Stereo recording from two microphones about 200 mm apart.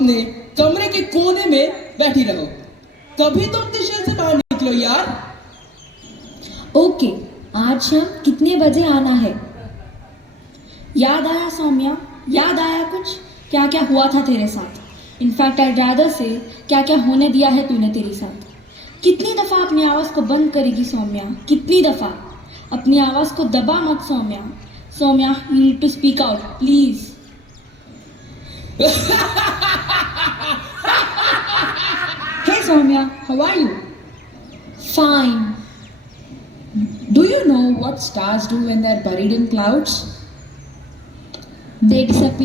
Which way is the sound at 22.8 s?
30° right (ahead or behind).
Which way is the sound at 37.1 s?
35° right (ahead or behind).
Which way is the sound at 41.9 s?
35° right (ahead or behind).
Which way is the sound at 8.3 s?
30° right (ahead or behind).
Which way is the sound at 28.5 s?
30° right (ahead or behind).